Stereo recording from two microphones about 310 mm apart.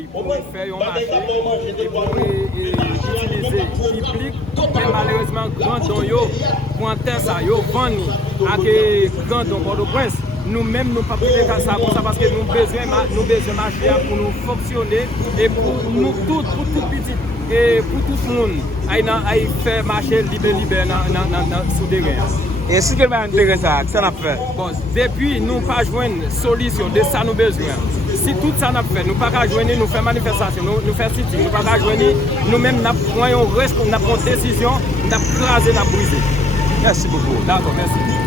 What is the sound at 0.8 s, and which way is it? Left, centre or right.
Speech, left.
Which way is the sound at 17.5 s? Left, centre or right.
Centre.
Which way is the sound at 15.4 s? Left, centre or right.
Centre.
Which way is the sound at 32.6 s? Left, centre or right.
Centre.